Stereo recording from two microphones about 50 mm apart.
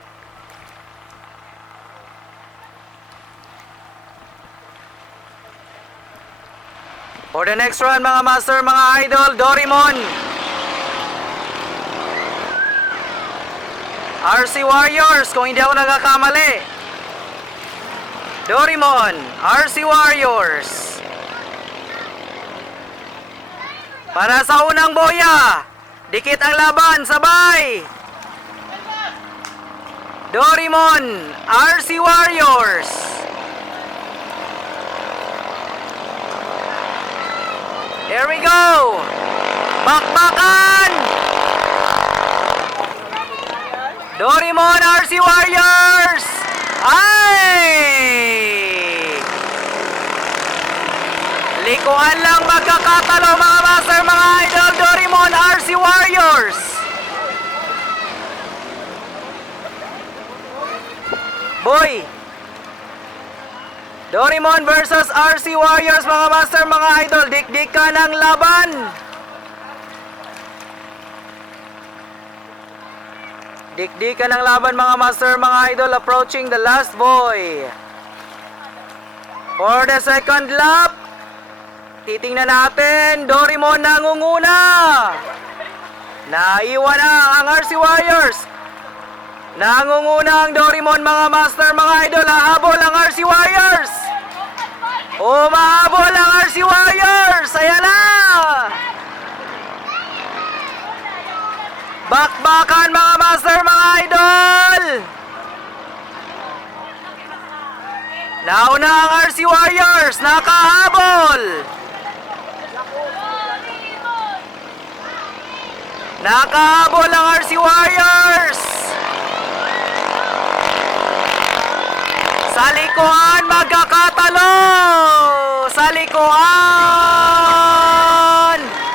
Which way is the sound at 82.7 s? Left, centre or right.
Right.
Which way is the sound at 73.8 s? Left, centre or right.
Right.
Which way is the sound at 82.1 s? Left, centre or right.
Right.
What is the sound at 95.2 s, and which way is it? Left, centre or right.
A man's voice, right.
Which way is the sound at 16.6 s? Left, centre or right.
Centre.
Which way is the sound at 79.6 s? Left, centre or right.
Right.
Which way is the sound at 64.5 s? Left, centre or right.
Right.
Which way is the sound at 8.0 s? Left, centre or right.
Centre.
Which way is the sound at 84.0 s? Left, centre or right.
Right.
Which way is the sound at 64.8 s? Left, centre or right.
Right.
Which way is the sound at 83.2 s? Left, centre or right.
Right.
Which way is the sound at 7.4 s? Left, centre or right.
Right.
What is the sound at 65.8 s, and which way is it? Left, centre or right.
A man's voice, right.